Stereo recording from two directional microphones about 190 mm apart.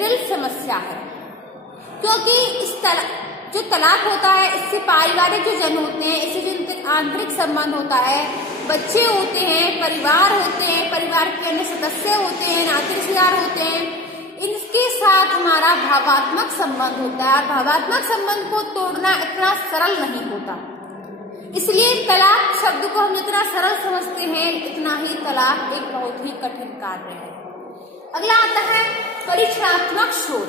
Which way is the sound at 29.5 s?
10° left (ahead or behind).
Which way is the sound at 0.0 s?
15° left (ahead or behind).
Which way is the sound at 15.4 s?
15° left (ahead or behind).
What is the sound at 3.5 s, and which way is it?
A woman's voice, 10° left (ahead or behind).